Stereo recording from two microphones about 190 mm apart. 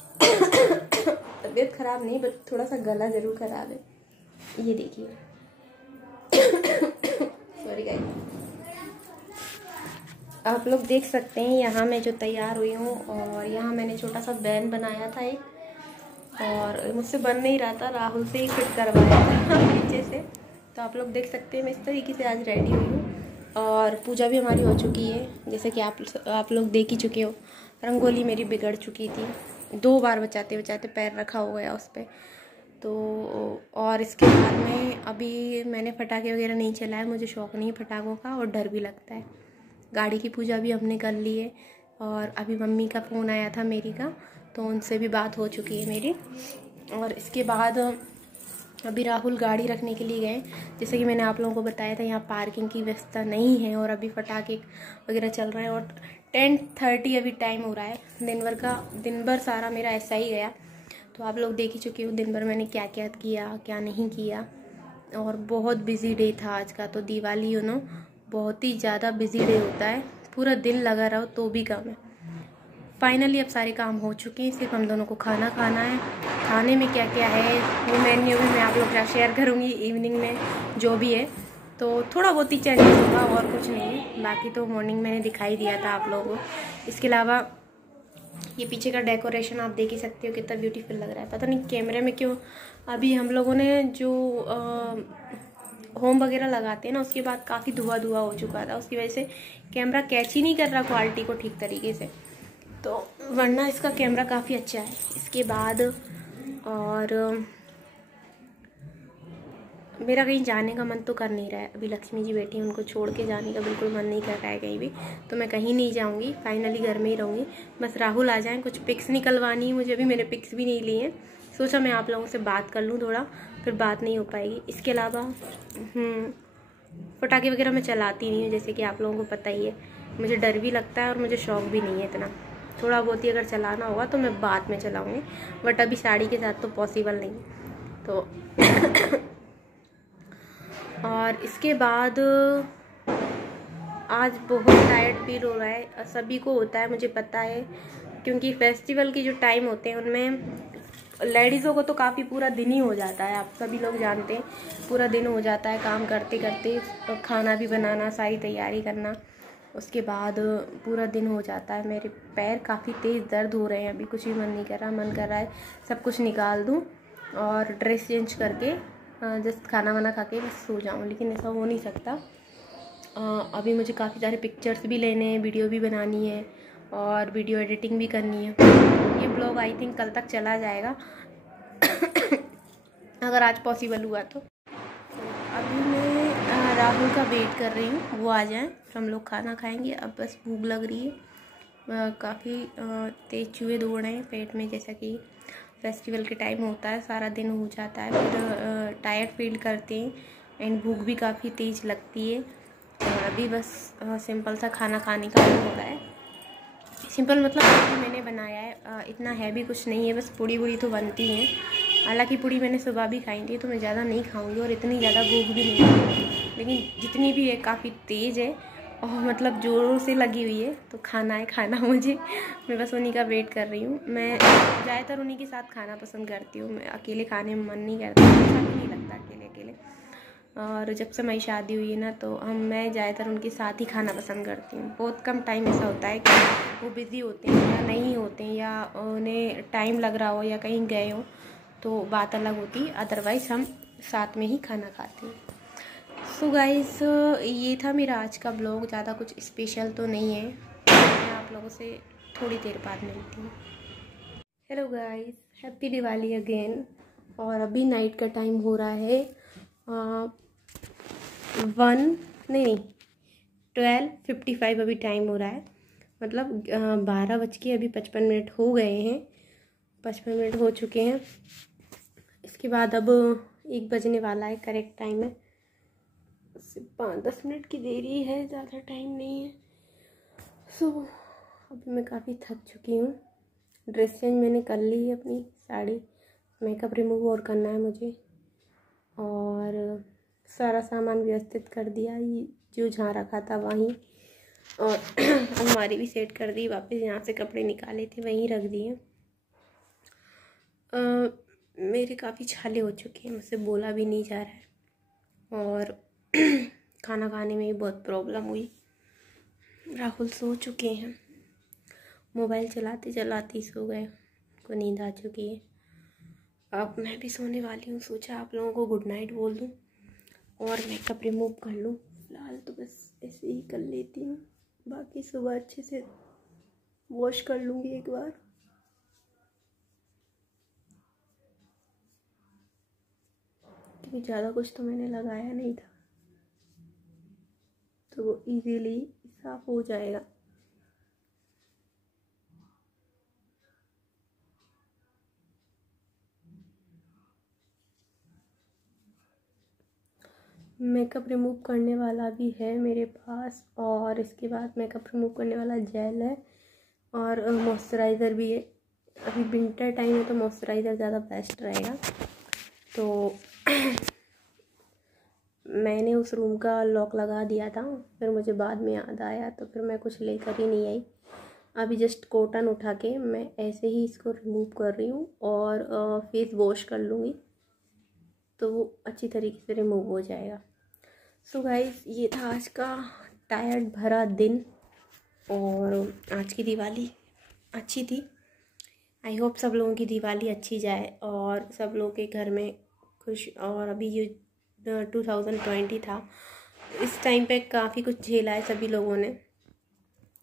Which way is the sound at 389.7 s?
5° left (ahead or behind).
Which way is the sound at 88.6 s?
Centre (ahead or behind).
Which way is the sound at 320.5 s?
Centre (ahead or behind).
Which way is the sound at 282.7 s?
10° left (ahead or behind).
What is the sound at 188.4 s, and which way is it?
Speech, 10° left (ahead or behind).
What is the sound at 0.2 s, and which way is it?
Speech, 15° left (ahead or behind).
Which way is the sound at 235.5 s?
10° left (ahead or behind).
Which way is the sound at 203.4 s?
10° left (ahead or behind).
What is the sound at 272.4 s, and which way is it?
A woman's voice, 10° left (ahead or behind).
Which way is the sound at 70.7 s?
15° left (ahead or behind).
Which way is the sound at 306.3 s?
15° left (ahead or behind).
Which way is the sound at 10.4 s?
10° left (ahead or behind).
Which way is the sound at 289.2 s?
15° left (ahead or behind).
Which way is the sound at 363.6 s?
10° left (ahead or behind).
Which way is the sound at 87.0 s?
10° left (ahead or behind).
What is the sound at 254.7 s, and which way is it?
A woman's voice, 5° left (ahead or behind).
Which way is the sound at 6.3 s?
20° left (ahead or behind).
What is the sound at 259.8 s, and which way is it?
A woman's voice, 10° left (ahead or behind).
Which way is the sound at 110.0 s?
15° left (ahead or behind).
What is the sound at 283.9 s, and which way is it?
Speech, 10° left (ahead or behind).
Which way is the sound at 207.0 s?
10° left (ahead or behind).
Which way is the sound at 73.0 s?
10° left (ahead or behind).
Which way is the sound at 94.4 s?
5° left (ahead or behind).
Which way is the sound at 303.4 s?
10° left (ahead or behind).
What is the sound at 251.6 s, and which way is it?
A woman's voice, 15° left (ahead or behind).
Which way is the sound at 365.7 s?
5° left (ahead or behind).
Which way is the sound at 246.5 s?
15° left (ahead or behind).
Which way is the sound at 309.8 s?
10° left (ahead or behind).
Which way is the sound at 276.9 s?
10° left (ahead or behind).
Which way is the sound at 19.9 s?
15° left (ahead or behind).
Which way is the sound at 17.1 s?
15° left (ahead or behind).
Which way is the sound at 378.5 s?
5° left (ahead or behind).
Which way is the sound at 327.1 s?
10° left (ahead or behind).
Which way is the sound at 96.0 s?
5° left (ahead or behind).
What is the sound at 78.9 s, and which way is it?
A woman's voice, 15° left (ahead or behind).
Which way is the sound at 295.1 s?
5° left (ahead or behind).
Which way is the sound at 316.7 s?
10° left (ahead or behind).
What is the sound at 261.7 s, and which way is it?
A woman's voice, 10° left (ahead or behind).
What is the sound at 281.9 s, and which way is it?
A woman's voice, 10° left (ahead or behind).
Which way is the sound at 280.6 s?
10° left (ahead or behind).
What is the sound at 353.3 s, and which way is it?
A woman's voice, 10° left (ahead or behind).